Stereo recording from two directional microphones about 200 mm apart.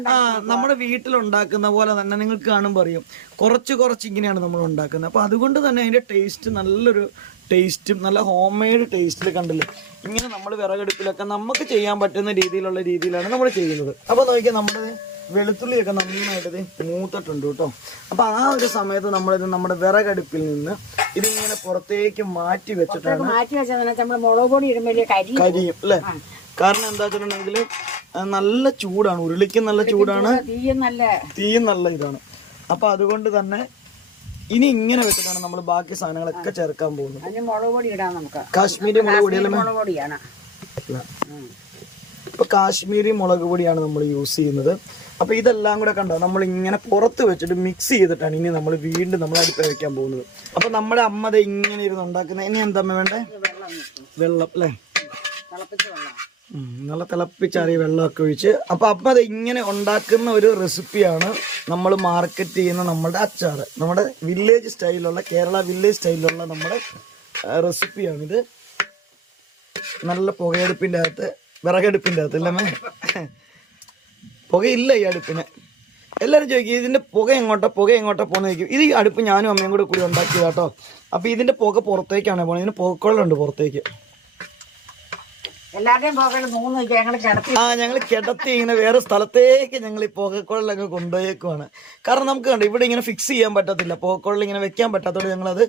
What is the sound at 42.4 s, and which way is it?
Speech, 15° left (ahead or behind).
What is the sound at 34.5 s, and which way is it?
Speech, 30° left (ahead or behind).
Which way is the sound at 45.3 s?
20° left (ahead or behind).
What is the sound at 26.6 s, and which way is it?
Speech, centre (ahead or behind).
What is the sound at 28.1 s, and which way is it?
Speech, centre (ahead or behind).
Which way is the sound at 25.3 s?
25° left (ahead or behind).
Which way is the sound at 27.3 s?
40° left (ahead or behind).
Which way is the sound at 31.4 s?
20° left (ahead or behind).